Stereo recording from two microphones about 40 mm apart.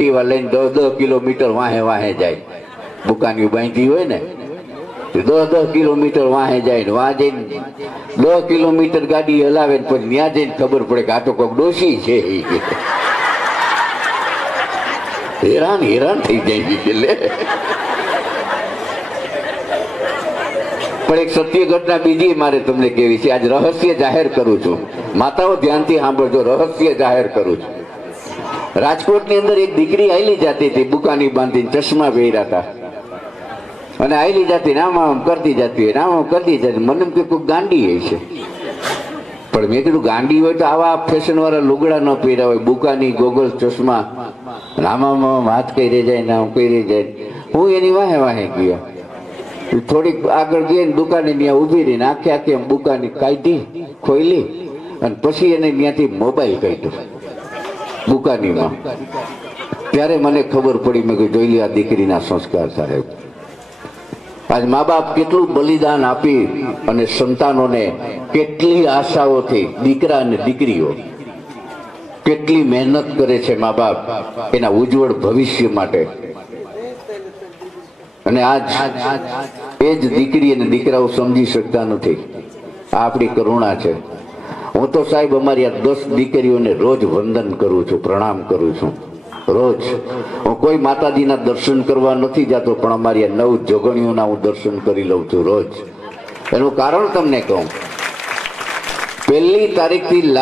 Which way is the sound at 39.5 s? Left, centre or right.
Right.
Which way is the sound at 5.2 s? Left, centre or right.
Right.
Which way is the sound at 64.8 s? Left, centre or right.
Centre.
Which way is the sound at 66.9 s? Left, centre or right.
Right.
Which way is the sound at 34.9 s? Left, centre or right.
Centre.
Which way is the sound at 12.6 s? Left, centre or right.
Centre.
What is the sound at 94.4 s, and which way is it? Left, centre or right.
A man's voice, centre.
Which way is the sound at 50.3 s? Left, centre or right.
Centre.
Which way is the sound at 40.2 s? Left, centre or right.
Right.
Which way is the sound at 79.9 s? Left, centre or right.
Right.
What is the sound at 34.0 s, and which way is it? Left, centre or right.
A man's voice, right.